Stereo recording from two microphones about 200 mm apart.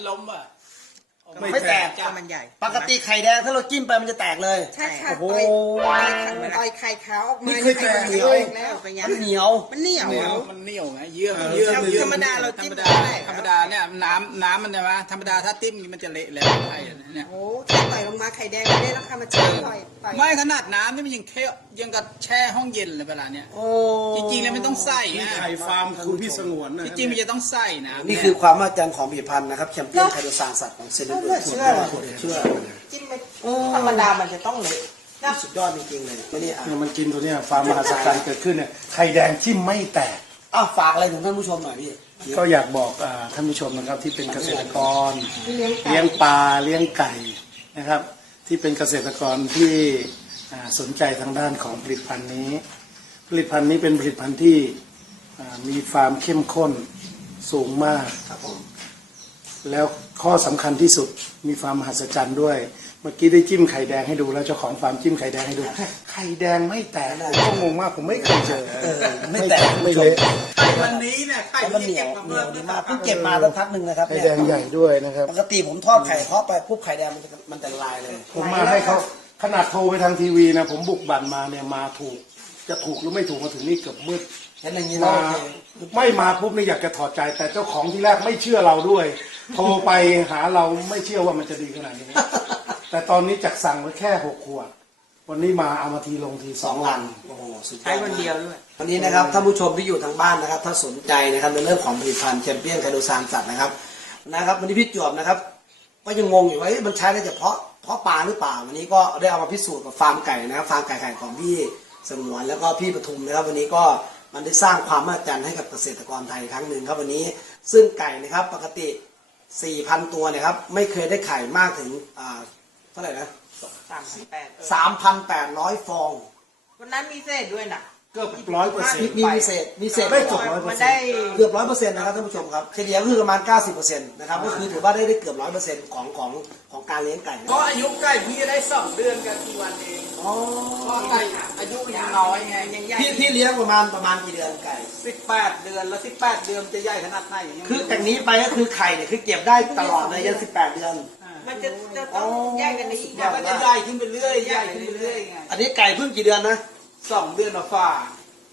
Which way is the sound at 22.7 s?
55° right (ahead or behind).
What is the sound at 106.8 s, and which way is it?
Speech, 15° left (ahead or behind).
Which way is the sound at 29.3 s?
15° left (ahead or behind).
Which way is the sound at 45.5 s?
Centre (ahead or behind).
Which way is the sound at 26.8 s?
55° right (ahead or behind).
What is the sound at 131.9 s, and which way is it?
A man's voice, centre (ahead or behind).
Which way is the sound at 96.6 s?
Centre (ahead or behind).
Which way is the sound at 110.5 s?
Centre (ahead or behind).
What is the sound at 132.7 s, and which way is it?
Speech, 15° left (ahead or behind).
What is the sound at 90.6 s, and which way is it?
Speech, centre (ahead or behind).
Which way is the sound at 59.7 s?
5° right (ahead or behind).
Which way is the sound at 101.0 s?
20° left (ahead or behind).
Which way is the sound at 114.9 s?
20° left (ahead or behind).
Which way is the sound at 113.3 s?
15° left (ahead or behind).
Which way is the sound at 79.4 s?
Centre (ahead or behind).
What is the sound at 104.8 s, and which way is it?
Speech, centre (ahead or behind).